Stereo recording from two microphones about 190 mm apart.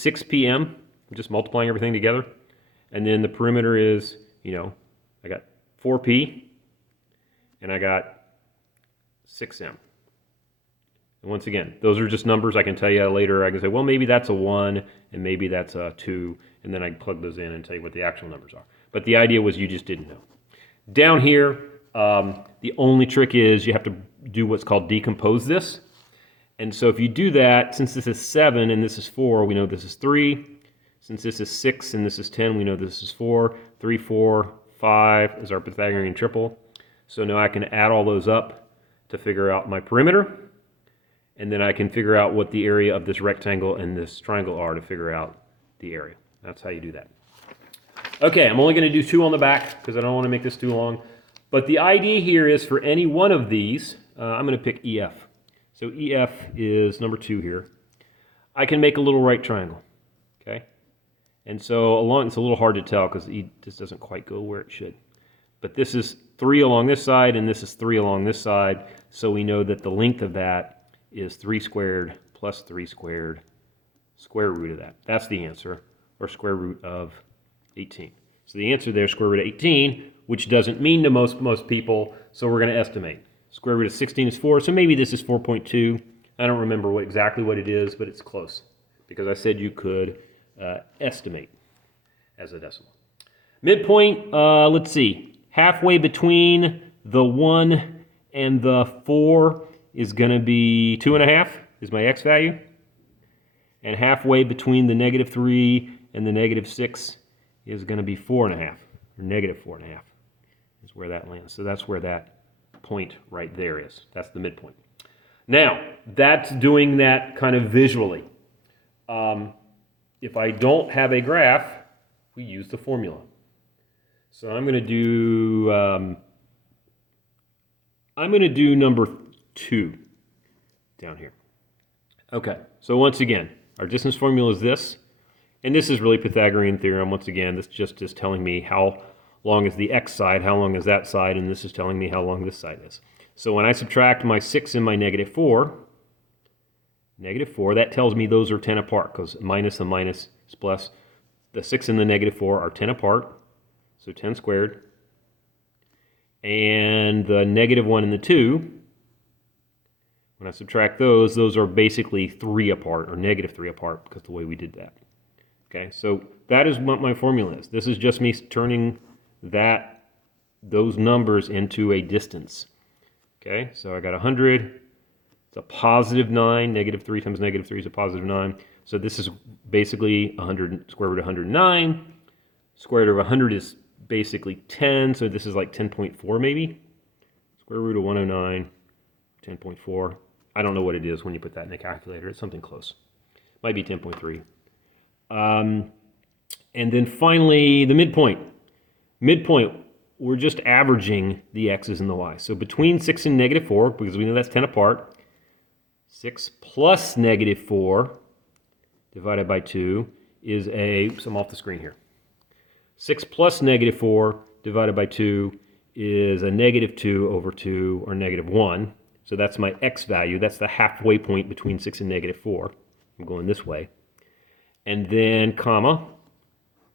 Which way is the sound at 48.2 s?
25° left (ahead or behind).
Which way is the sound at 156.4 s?
35° left (ahead or behind).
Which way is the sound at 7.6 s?
30° left (ahead or behind).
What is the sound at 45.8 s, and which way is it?
Speech, 30° left (ahead or behind).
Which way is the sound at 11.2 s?
35° left (ahead or behind).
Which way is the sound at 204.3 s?
35° left (ahead or behind).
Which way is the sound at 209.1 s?
35° left (ahead or behind).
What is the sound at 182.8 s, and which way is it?
Speech, 35° left (ahead or behind).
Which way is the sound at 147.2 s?
40° left (ahead or behind).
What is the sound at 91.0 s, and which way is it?
Speech, 40° left (ahead or behind).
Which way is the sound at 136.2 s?
40° left (ahead or behind).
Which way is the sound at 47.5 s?
45° left (ahead or behind).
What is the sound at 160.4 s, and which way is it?
Speech, 40° left (ahead or behind).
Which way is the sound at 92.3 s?
25° left (ahead or behind).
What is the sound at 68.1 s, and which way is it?
Speech, 30° left (ahead or behind).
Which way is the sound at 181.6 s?
30° left (ahead or behind).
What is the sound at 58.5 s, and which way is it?
Speech, 30° left (ahead or behind).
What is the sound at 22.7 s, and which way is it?
Speech, 30° left (ahead or behind).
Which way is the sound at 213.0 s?
35° left (ahead or behind).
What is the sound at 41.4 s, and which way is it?
Speech, 30° left (ahead or behind).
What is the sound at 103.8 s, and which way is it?
Speech, 35° left (ahead or behind).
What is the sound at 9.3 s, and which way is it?
Speech, 30° left (ahead or behind).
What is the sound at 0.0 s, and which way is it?
Speech, 30° left (ahead or behind).